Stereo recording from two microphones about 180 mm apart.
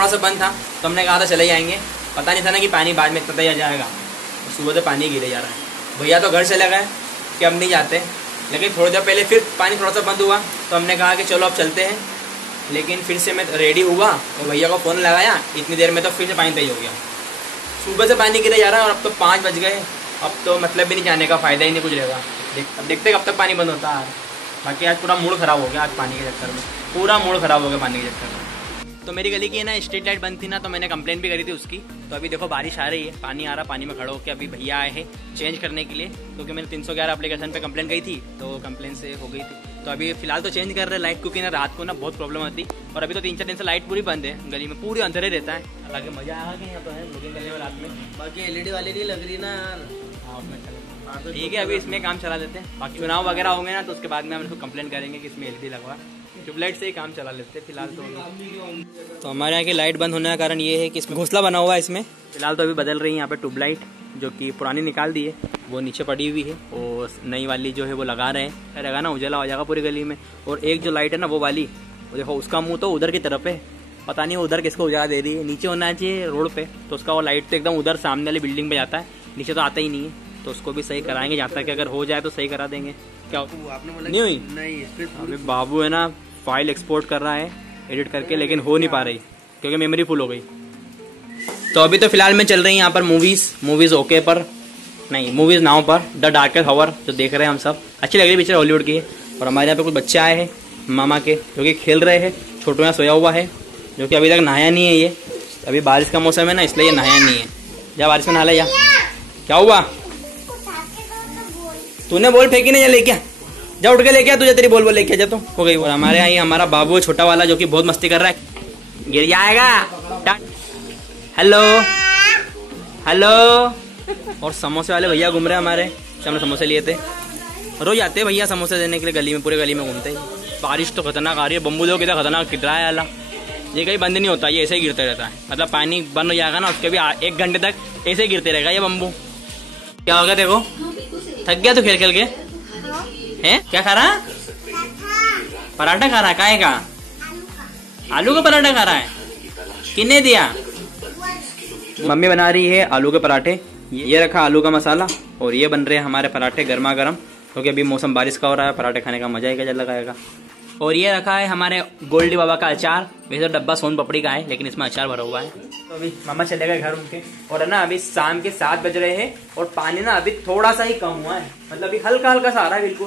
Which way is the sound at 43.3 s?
5° left (ahead or behind).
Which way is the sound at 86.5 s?
10° left (ahead or behind).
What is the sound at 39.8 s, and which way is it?
A man's voice, 10° left (ahead or behind).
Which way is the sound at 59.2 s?
Centre (ahead or behind).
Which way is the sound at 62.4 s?
10° left (ahead or behind).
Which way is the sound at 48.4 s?
20° left (ahead or behind).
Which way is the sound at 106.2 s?
5° right (ahead or behind).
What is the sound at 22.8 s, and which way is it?
Speech, centre (ahead or behind).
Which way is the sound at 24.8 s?
Centre (ahead or behind).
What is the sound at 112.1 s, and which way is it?
A man's voice, 20° left (ahead or behind).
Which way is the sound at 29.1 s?
5° left (ahead or behind).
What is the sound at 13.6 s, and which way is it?
A man's voice, centre (ahead or behind).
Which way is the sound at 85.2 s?
5° left (ahead or behind).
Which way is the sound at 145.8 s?
Centre (ahead or behind).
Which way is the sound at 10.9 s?
Centre (ahead or behind).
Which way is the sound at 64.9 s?
10° left (ahead or behind).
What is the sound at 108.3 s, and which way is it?
A man's voice, 5° left (ahead or behind).